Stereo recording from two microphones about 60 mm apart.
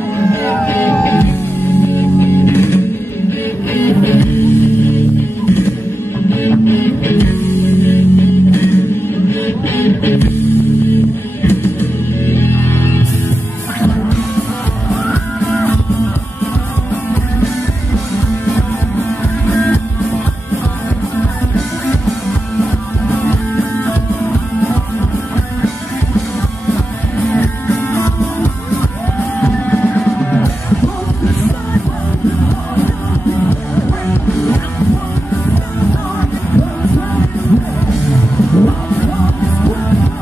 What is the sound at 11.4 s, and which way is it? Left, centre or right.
Music, left.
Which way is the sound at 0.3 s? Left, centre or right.
Left.